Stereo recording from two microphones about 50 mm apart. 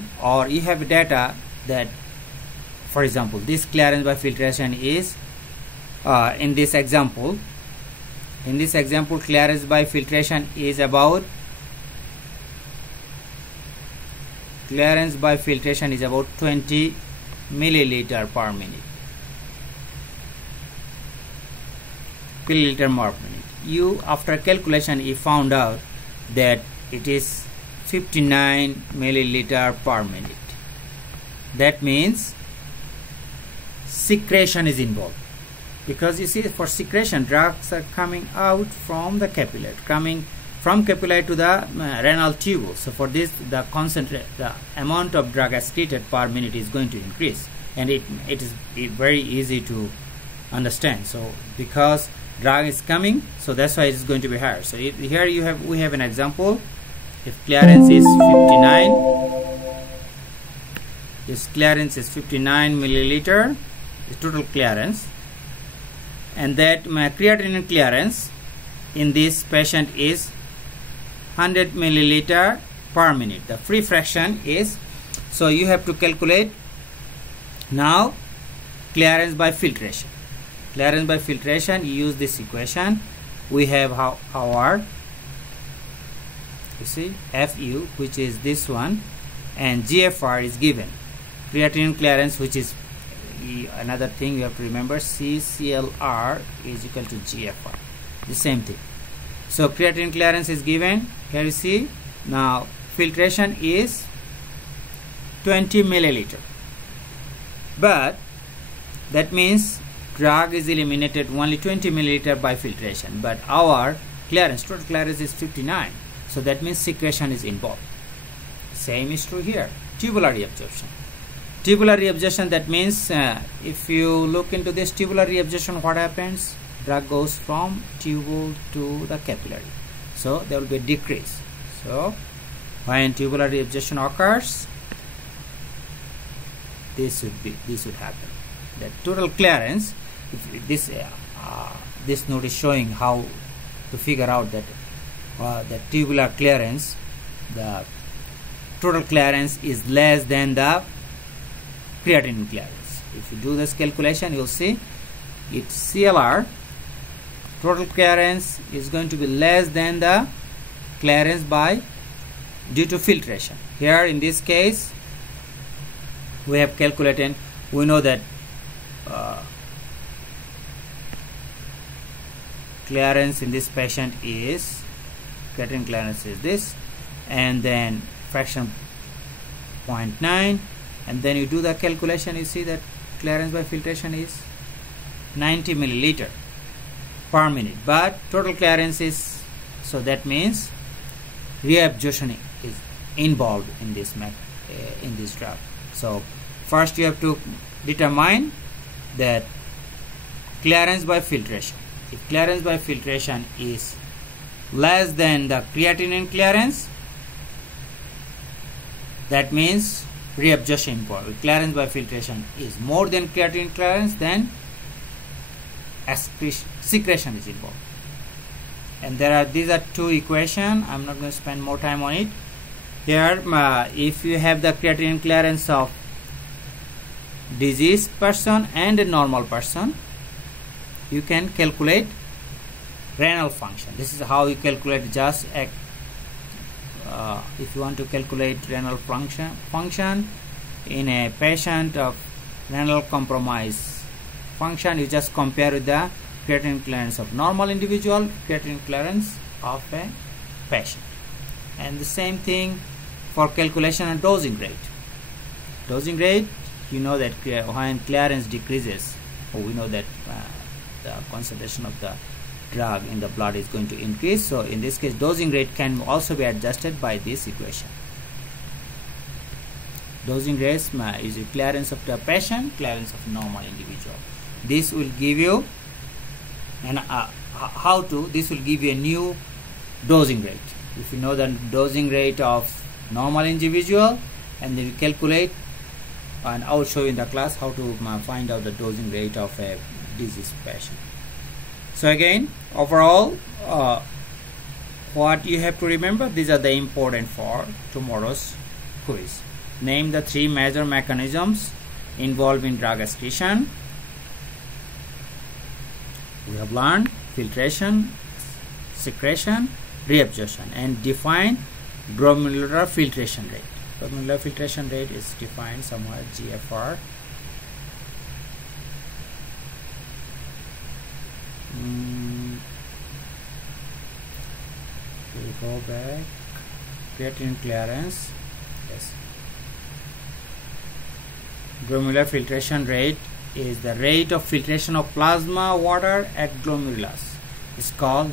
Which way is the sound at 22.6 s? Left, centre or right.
Left.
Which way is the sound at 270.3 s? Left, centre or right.
Left.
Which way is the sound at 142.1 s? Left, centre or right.
Left.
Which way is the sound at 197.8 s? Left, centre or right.
Left.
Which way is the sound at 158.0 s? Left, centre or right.
Left.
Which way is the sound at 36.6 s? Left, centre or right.
Left.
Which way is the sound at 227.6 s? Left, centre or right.
Left.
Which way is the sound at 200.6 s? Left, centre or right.
Left.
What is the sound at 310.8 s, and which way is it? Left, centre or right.
Speech, left.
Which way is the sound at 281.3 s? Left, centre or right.
Left.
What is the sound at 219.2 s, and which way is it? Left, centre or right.
Speech, left.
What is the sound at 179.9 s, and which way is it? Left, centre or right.
Speech, left.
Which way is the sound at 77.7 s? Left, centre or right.
Left.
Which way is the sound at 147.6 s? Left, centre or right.
Left.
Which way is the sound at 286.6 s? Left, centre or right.
Left.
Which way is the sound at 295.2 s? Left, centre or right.
Left.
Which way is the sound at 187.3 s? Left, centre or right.
Left.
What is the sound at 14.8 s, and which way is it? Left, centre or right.
Speech, left.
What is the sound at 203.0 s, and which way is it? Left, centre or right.
Speech, left.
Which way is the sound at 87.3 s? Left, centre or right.
Left.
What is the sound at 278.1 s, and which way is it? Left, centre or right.
Speech, left.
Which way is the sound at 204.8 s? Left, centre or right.
Left.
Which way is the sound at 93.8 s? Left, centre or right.
Left.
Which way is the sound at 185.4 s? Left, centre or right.
Left.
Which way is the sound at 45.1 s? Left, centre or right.
Left.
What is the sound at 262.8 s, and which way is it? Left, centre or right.
Speech, left.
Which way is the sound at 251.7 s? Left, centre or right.
Left.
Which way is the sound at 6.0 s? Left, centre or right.
Left.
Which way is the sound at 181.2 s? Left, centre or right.
Left.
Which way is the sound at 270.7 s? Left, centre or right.
Left.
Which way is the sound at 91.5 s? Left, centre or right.
Left.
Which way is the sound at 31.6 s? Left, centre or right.
Left.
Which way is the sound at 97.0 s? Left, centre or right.
Left.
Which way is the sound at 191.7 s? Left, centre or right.
Left.